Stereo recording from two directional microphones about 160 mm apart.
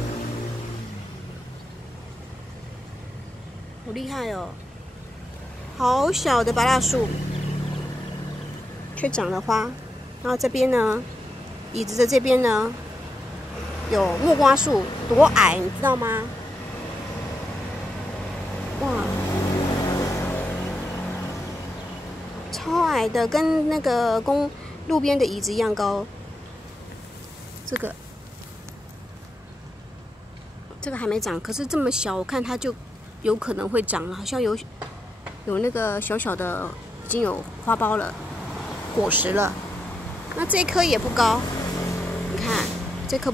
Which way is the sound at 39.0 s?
10° right (ahead or behind).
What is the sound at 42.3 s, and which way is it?
Vehicle, centre (ahead or behind).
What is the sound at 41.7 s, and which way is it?
Vehicle, 20° left (ahead or behind).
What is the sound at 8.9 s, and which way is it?
Speech, 5° left (ahead or behind).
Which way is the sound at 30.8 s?
5° left (ahead or behind).